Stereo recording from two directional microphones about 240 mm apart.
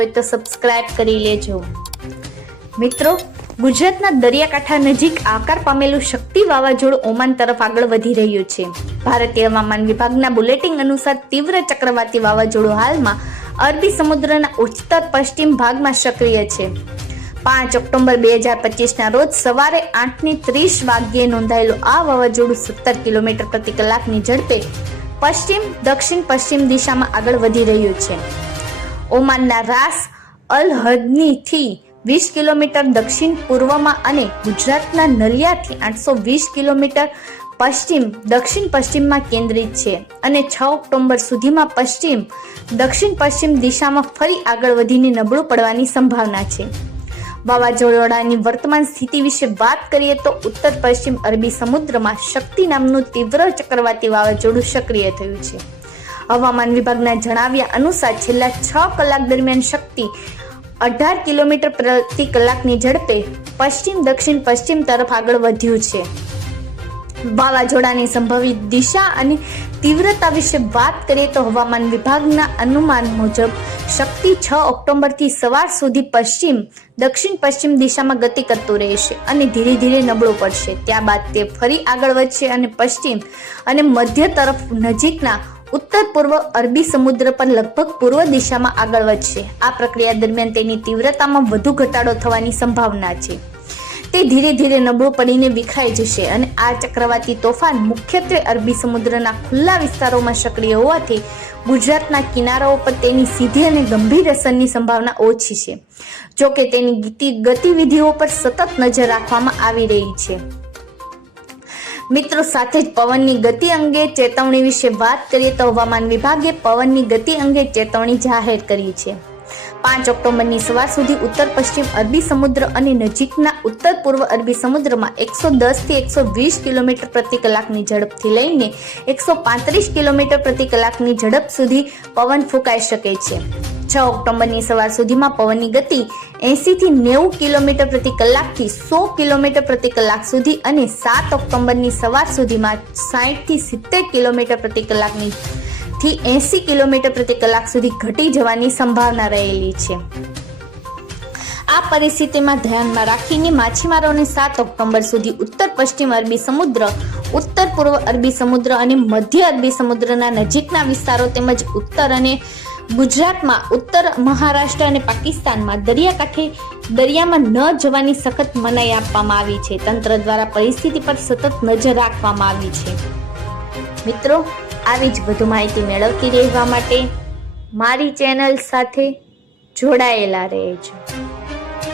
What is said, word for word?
તો સબસ્ક્રાઇબ કરી લેજો. મિત્રો, ગુજરાતના દરિયાકાંઠા નજીક આકાર પામેલું શક્તિ વાવાઝોડું ઓમાન તરફ આગળ વધી રહ્યું છે. ભારતીય હવામાન વિભાગના બુલેટિન અનુસાર તીવ્ર ચક્રવાતી વાવાઝોડું હાલમાં અરબી સમુદ્રના ઉત્તર પશ્ચિમ ભાગમાં સક્રિય છે. પાંચ ઓક્ટોબર બે હજાર પચીસના રોજ સવારે આઠ ને ત્રીસ વાગ્યે નોંધાયેલું આ વાવાઝોડું સત્તર કિલોમીટર પ્રતિ કલાકની ઝડપે પશ્ચિમ દક્ષિણ પશ્ચિમ દિશામાં આગળ વધી રહ્યું છે. ઓમાનના રાસ અલ હદની થી વીસ કિલોમીટર દક્ષિણ પૂર્વમાં અને ગુજરાતના નલિયાથી આઠસો વીસ કિલોમીટર પશ્ચિમ દક્ષિણ પશ્ચિમમાં કેન્દ્રિત છે અને છ ઓક્ટોબર સુધીમાં પશ્ચિમ દક્ષિણ પશ્ચિમ દિશામાં ફરી આગળ વધીને નબળું પડવાની સંભાવના છે. વાવાઝોડાની વર્તમાન સ્થિતિ વિશે વાત કરીએ તો ઉત્તર પશ્ચિમ અરબી સમુદ્રમાં શક્તિ નામનું તીવ્ર ચક્રવાતી વાવાઝોડું સક્રિય થયું છે. હવામાન વિભાગના જણાવ્યા અનુસાર છેલ્લા છ કલાક દરમિયાન શક્તિ અઢાર કિલોમીટર પ્રતિ કલાકની ઝડપે પશ્ચિમ દક્ષિણ પશ્ચિમ તરફ આગળ વધ્યું છે. વાવાઝોડાની સંભવિત દિશા અને તીવ્રતા વિશે વાત કરીએ તો હવામાન વિભાગના અનુમાન મુજબ શક્તિ છ ઓક્ટોબરથી સવાર સુધી પશ્ચિમ દક્ષિણ પશ્ચિમ દિશામાં ગતિ કરતું રહેશે અને ધીરે ધીરે નબળું પડશે. ત્યારબાદ તે ફરી આગળ વધશે અને પશ્ચિમ અને મધ્ય તરફ નજીકના ઉત્તર પૂર્વ અરબી સમુદ્ર પર લગભગ પૂર્વ દિશામાં આગળ વધશે. આ પ્રક્રિયા દરમિયાન તેની તીવ્રતામાં વધુ ઘટાડો થવાની સંભાવના છે. તે ધીરે ધીરે નબળું પડીને વિખાઈ જશે અને આ ચક્રવાતી તોફાન મુખ્યત્વે અરબી સમુદ્રના ખુલ્લા વિસ્તારોમાં સક્રિય હોવાથી ગુજરાતના કિનારાઓ પર તેની સીધી અને ગંભીર અસરની સંભાવના ઓછી છે. જો કે તેની ગતિવિધિઓ પર સતત નજર રાખવામાં આવી રહી છે. મિત્રો, સાથે જ પવનની ગતિ અંગે ચેતવણી વિશે વાત કરીએ તો હવામાન વિભાગે પવનની ગતિ અંગે ચેતવણી જાહેર કરી છે. પાંચ ઓક્ટોબરની સવાર સુધી ઉત્તર પશ્ચિમ અરબી સમુદ્ર અને નજીકના ઉત્તર પૂર્વ અરબી સમુદ્રમાં એકસો દસ થી એકસો વીસ કિલોમીટર પ્રતિ કલાકની ઝડપથી લઈને એકસો પાંત્રીસ કિલોમીટર પ્રતિ કલાકની ઝડપ સુધી પવન ફૂંકાઈ શકે છે. છ ઓક્ટોબરની સવાર સુધીમાં પવનની ગતિ એંસી થી નેવું કિલોમીટર પ્રતિ કલાકથી સો કિલોમીટર પ્રતિ કલાક સુધી અને સાત ઓક્ટોબરની સવાર સુધીમાં સાઠ થી સિત્તેર કિલોમીટર પ્રતિ કલાકની થી એંસી કિલોમીટર પ્રતિ કલાક સુધી ઘટી જવાની સંભાવના રહેલી છે. આ પરિસ્થિતિમાં ધ્યાનમાં રાખીને માછીમારોને સાત ઓક્ટોબર સુધી ઉત્તર પશ્ચિમ અરબી સમુદ્ર, ઉત્તર પૂર્વ અરબી સમુદ્ર અને મધ્ય અરબી સમુદ્રના નજીકના વિસ્તારો તેમજ ઉત્તર અને ગુજરાતમાં ઉત્તર મહારાષ્ટ્ર અને પાકિસ્તાનમાં દરિયાકાંઠે દરિયામાં ન જવાની સખત મનાઈ આપવામાં આવી છે. તંત્ર દ્વારા પરિસ્થિતિ પર સતત નજર રાખવામાં આવી છે. મિત્રો, આવી જ વધુ માહિતી મેળવતી રહેવા માટે મારી ચેનલ સાથે જોડાયેલા રહેજો.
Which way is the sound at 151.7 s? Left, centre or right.
Centre.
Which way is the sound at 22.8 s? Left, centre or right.
Centre.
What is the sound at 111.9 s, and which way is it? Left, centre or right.
A woman's voice, centre.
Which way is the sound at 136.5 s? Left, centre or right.
Centre.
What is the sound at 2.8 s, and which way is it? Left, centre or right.
A woman's voice, centre.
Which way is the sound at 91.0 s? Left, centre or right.
Centre.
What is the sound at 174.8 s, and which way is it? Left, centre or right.
A woman's voice, centre.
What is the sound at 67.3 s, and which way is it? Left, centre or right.
A woman's voice, centre.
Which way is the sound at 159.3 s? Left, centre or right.
Centre.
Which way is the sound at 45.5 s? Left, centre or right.
Centre.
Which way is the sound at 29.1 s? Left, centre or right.
Centre.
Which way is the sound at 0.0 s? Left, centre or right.
Centre.